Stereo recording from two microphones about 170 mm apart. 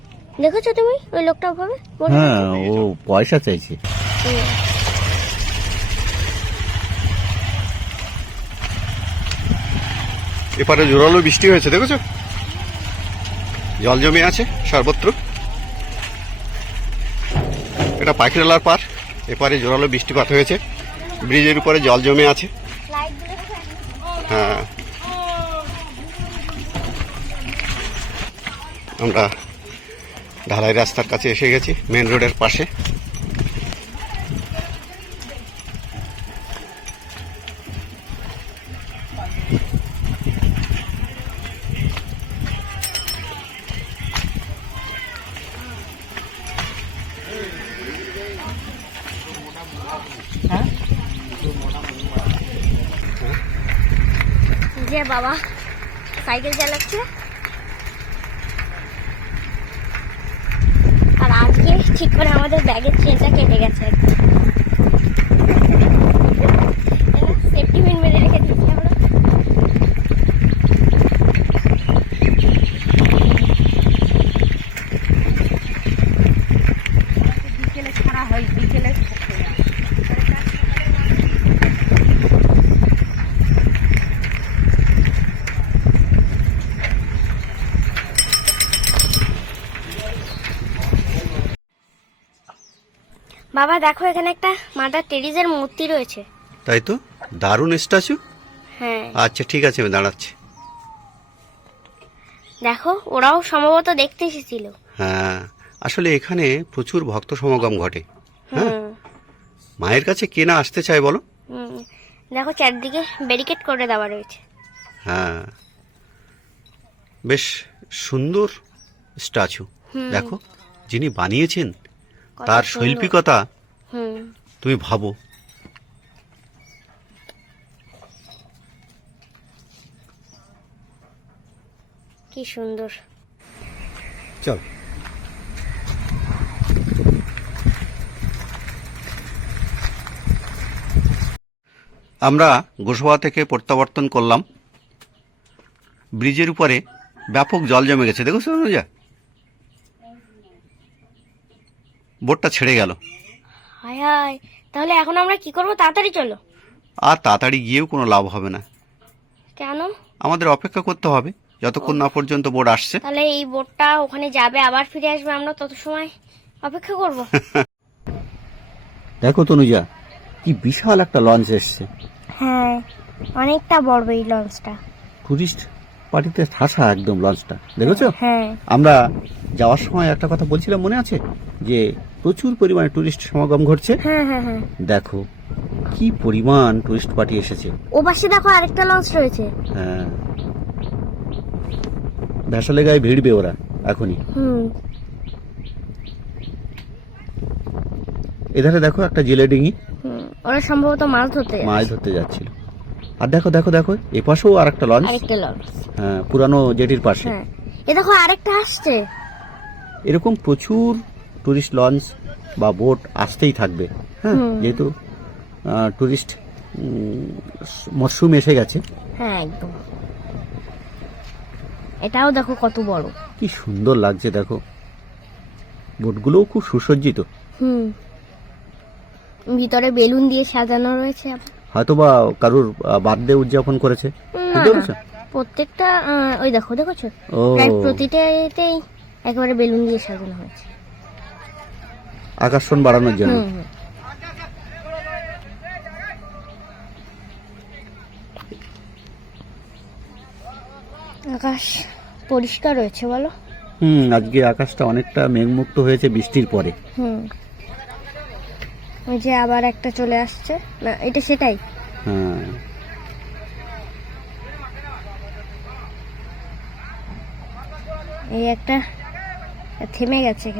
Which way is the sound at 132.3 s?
Centre (ahead or behind).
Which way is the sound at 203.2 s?
15° right (ahead or behind).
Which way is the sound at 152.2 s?
Centre (ahead or behind).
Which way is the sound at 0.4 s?
Centre (ahead or behind).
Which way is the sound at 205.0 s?
25° left (ahead or behind).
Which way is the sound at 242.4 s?
15° right (ahead or behind).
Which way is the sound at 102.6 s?
Centre (ahead or behind).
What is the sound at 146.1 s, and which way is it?
Speech, centre (ahead or behind).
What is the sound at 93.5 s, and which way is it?
Speech, 5° right (ahead or behind).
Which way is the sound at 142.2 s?
5° right (ahead or behind).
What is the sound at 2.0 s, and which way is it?
Speech, 15° right (ahead or behind).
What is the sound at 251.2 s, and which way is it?
A woman's voice, 20° left (ahead or behind).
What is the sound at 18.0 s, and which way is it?
Speech, centre (ahead or behind).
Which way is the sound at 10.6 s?
10° left (ahead or behind).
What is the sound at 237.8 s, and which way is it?
Speech, 20° left (ahead or behind).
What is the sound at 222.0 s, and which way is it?
Speech, 15° left (ahead or behind).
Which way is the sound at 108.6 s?
10° left (ahead or behind).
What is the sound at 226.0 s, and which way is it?
A man's voice, 15° right (ahead or behind).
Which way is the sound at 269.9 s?
15° left (ahead or behind).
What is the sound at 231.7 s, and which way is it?
A man's voice, 10° right (ahead or behind).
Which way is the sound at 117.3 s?
Centre (ahead or behind).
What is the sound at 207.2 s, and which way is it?
A woman's voice, 20° left (ahead or behind).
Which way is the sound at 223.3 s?
15° right (ahead or behind).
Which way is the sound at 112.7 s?
10° left (ahead or behind).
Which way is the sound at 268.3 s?
15° left (ahead or behind).